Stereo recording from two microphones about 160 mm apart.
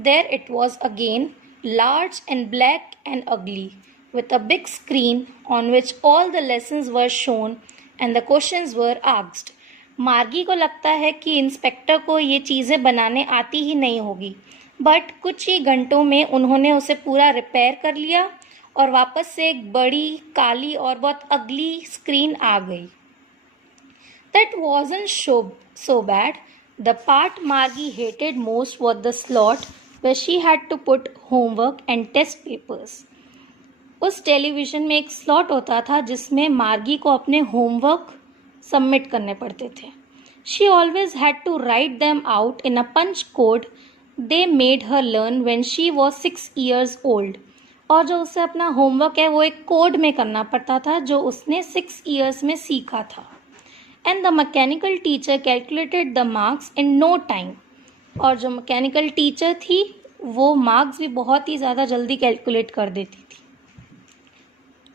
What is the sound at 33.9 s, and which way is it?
A woman's voice, 40° right (ahead or behind).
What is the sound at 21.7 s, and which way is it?
A woman's voice, 50° right (ahead or behind).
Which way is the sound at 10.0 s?
40° right (ahead or behind).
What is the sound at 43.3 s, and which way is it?
A woman's voice, 35° right (ahead or behind).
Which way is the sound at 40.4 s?
35° right (ahead or behind).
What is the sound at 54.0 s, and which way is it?
A woman's voice, 30° right (ahead or behind).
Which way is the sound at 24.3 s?
55° right (ahead or behind).